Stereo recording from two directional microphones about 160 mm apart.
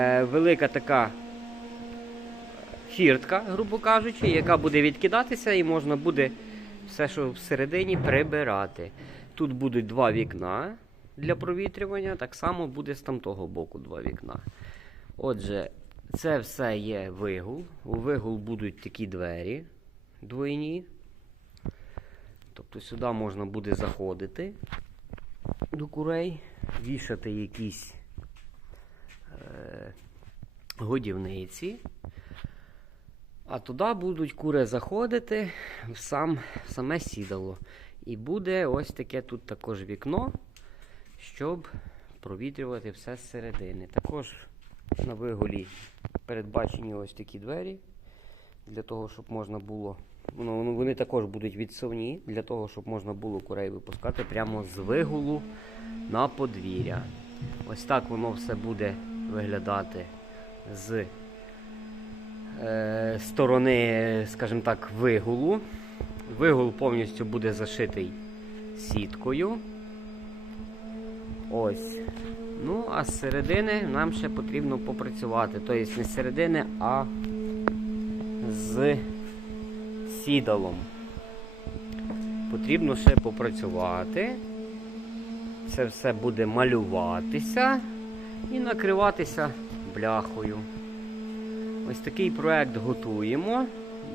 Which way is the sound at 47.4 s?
20° left (ahead or behind).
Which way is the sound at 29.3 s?
10° left (ahead or behind).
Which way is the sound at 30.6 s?
5° left (ahead or behind).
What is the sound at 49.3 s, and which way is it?
Speech, 15° left (ahead or behind).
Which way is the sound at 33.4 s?
Centre (ahead or behind).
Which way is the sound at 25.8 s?
5° right (ahead or behind).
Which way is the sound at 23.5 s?
Centre (ahead or behind).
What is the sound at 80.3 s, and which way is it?
A man's voice, 10° left (ahead or behind).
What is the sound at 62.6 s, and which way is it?
Speech, centre (ahead or behind).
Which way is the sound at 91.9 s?
5° left (ahead or behind).